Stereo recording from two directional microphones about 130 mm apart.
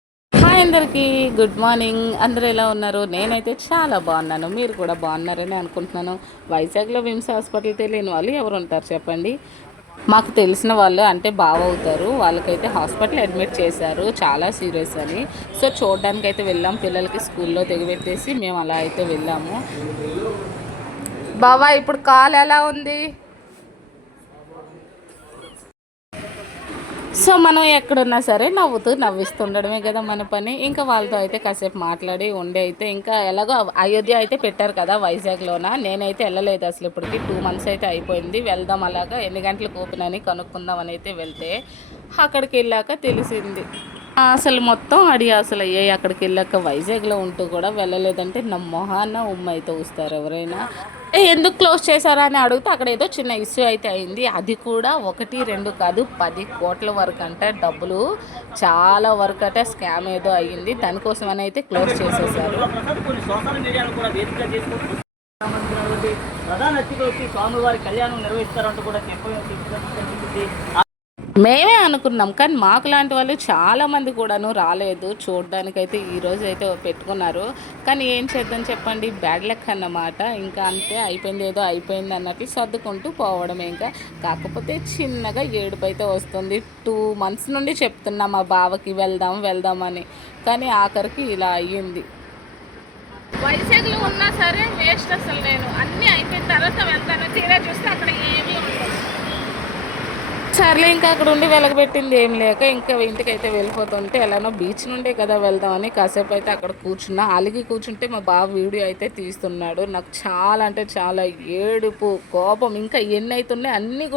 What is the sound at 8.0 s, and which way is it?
A woman's voice, 60° left (ahead or behind).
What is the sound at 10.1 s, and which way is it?
Speech, 40° left (ahead or behind).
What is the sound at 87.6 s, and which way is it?
Speech, 45° left (ahead or behind).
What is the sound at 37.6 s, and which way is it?
Speech, 65° left (ahead or behind).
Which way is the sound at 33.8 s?
75° left (ahead or behind).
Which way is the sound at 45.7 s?
70° left (ahead or behind).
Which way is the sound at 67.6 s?
5° right (ahead or behind).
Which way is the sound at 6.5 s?
55° left (ahead or behind).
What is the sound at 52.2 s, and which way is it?
A woman's voice, 30° left (ahead or behind).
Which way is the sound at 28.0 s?
30° left (ahead or behind).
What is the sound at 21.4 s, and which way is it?
A woman's voice, 25° left (ahead or behind).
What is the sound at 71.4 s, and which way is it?
A woman's voice, 90° left.